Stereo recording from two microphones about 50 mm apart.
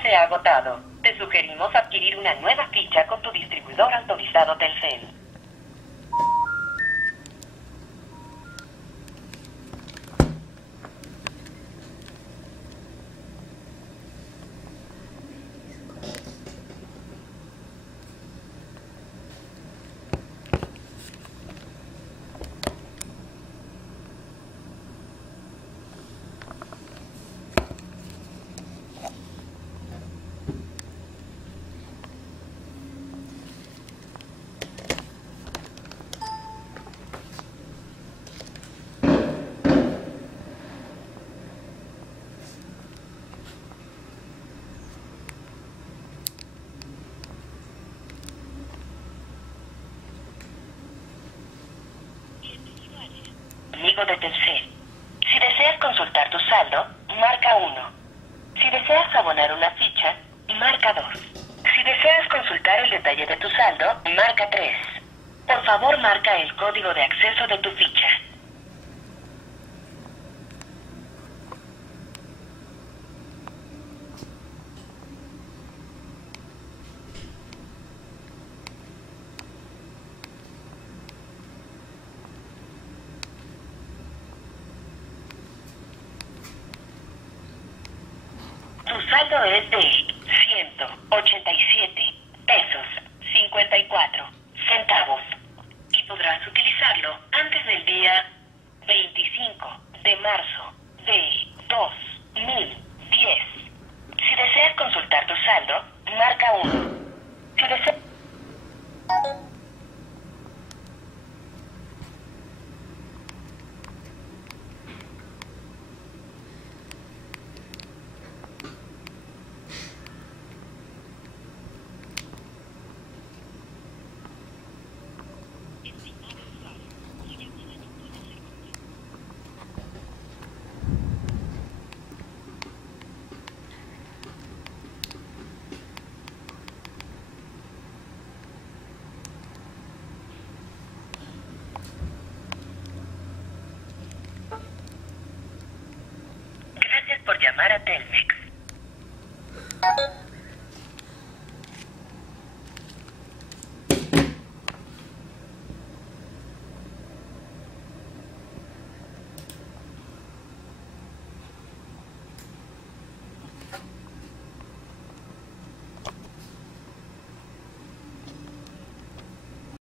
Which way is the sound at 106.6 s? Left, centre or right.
Centre.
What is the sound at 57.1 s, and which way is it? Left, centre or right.
Telephone, left.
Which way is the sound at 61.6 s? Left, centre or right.
Centre.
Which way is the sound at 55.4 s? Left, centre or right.
Left.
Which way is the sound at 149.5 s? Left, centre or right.
Left.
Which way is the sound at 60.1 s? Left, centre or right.
Left.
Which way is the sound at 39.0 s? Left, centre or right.
Centre.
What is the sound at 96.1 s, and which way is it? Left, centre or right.
Speech, centre.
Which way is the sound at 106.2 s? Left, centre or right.
Left.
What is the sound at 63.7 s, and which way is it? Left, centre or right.
Speech, centre.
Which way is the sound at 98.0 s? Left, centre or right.
Left.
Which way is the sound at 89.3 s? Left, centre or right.
Left.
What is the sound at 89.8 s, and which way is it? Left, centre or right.
Telephone, centre.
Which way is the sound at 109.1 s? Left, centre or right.
Left.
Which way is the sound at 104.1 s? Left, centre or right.
Left.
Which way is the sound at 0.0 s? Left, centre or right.
Centre.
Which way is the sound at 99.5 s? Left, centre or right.
Left.